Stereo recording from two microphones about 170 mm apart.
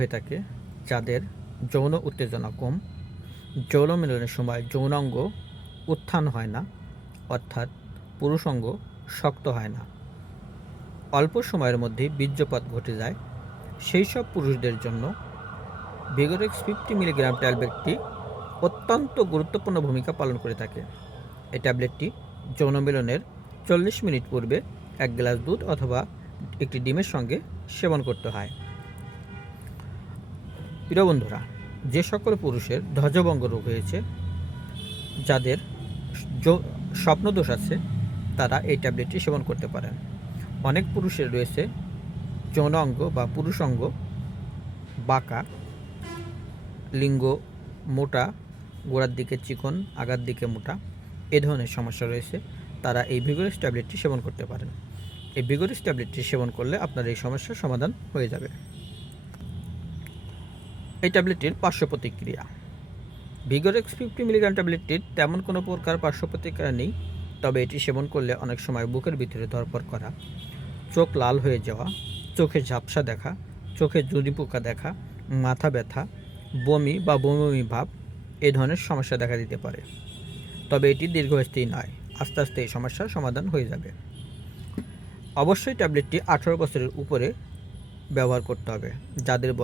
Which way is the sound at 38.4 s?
15° left (ahead or behind).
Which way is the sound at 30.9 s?
20° left (ahead or behind).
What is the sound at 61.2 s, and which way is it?
Speech, 15° left (ahead or behind).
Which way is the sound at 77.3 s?
5° left (ahead or behind).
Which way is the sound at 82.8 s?
20° left (ahead or behind).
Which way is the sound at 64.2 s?
5° left (ahead or behind).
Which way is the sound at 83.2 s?
10° left (ahead or behind).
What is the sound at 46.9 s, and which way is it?
Speech, 15° left (ahead or behind).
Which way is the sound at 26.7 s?
20° left (ahead or behind).